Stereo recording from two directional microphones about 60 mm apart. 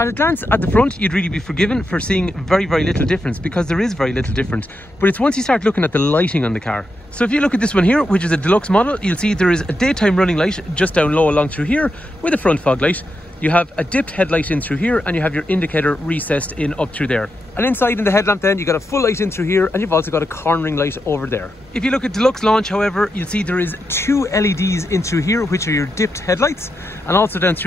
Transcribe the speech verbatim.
At a glance at the front, you'd really be forgiven for seeing very, very little difference, because there is very little difference. But it's once you start looking at the lighting on the car. So if you look at this one here, which is a deluxe model, you'll see there is a daytime running light just down low along through here with a front fog light. You have a dipped headlight in through here, and you have your indicator recessed in up through there. And inside in the headlamp then, you've got a full light in through here, and you've also got a cornering light over there. If you look at Deluxe Launch, however, you'll see there is two L E Ds in through here, which are your dipped headlights, and also down through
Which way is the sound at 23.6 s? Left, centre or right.
Left.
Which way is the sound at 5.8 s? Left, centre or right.
Left.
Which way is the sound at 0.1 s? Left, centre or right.
Left.